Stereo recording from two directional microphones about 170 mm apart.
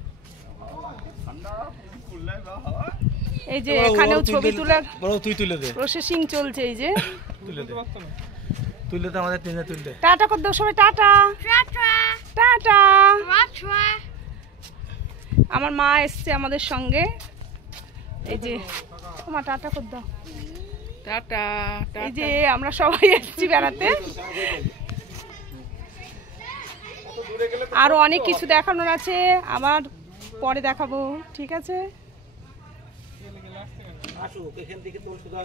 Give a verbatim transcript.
এই যে এখানেও ছবি তোলা তুই তুলে দে, প্রসেসিং চলছে। এই যে তুলে দে, তুলে দে আমাদের তিনজনে তুলে দে। টাটা কর দাও সবাই, টাটা টাটা। আমার মা এসছে আমাদের সঙ্গে। এই যে মা টাটা কর দাও, টাটা। এই যে আমরা সবাই এসেছি বেড়াতে, আরো অনেক কিছু দেখানোর আছে, আবার পরে দেখাবো, ঠিক আছে।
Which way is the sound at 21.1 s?
20° left (ahead or behind).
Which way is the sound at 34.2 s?
50° right (ahead or behind).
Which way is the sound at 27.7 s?
10° right (ahead or behind).